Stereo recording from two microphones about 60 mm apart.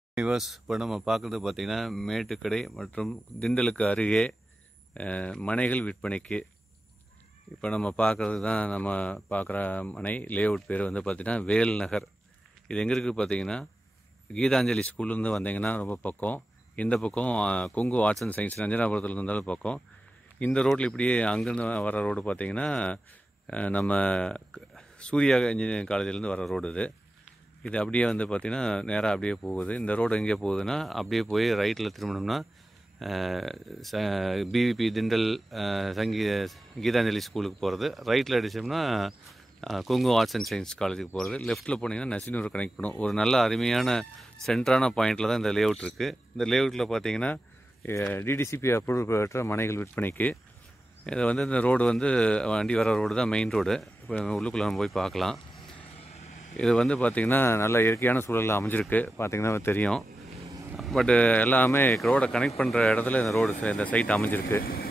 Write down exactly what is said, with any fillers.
Viewers, இப்போ நம்ம பார்க்குறது பார்த்திங்கன்னா மேட்டுக்கடை மற்றும் திண்டலுக்கு அருகே மனைகள் விற்பனைக்கு. இப்போ நம்ம பார்க்குறது தான் நம்ம பார்க்குற மனை. லேஅவுட் பேர் வந்து பார்த்திங்கன்னா வேல் நகர். இது எங்கே இருக்குது பார்த்திங்கன்னா, கீதாஞ்சலி ஸ்கூல்லேருந்து வந்தீங்கன்னா ரொம்ப பக்கம். இந்த பக்கம் கொங்கு ஆர்ட்ஸ் அண்ட் சயின்ஸ் ரஞ்சனாபுரத்தில் இருந்தாலும் பக்கம். இந்த ரோட்டில் இப்படியே அங்கேருந்து வர ரோடு பார்த்திங்கன்னா நம்ம சூர்யா இன்ஜினியரிங் காலேஜிலேருந்து வர ரோடு இது. இது அப்படியே வந்து பார்த்திங்கன்னா நேராக அப்படியே போகுது. இந்த ரோடு எங்கே போகுதுன்னா அப்படியே போய் ரைட்டில் திரும்பினோம்னா ச பிவிபி திண்டல் சங்கீ கீதாஞ்சலி ஸ்கூலுக்கு போகிறது. ரைட்டில் அடித்தோம்னா கொங்கு ஆர்ட்ஸ் அண்ட் சயின்ஸ் காலேஜுக்கு போகிறது. லெஃப்ட்டில் போனீங்கன்னா நசினூர் கனெக்ட் பண்ணும். ஒரு நல்ல அருமையான சென்ட்ரான பாயிண்டில் தான் இந்த லேஅவுட் இருக்குது. இந்த லேஅவுட்டில் பார்த்தீங்கன்னா டிடிசிபி அப்ரூவல் பெற்ற மனைகள் விற்பனைக்கு. இதை வந்து இந்த ரோடு வந்து வண்டி வர ரோடு தான் மெயின் ரோடு. இப்போ உள்ளுக்குள்ளே நம்ம போய் பார்க்கலாம். இது வந்து பார்த்திங்கன்னா நல்ல இயற்கையான சூழலில் அமைஞ்சிருக்கு, பார்த்திங்கன்னா தெரியும். பட்டு எல்லாமே ரோடை கனெக்ட் பண்ணுற இடத்துல இந்த ரோடு இந்த சைட் அமைஞ்சிருக்கு.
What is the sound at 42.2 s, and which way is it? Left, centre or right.
Speech, left.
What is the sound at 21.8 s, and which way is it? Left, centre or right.
Speech, left.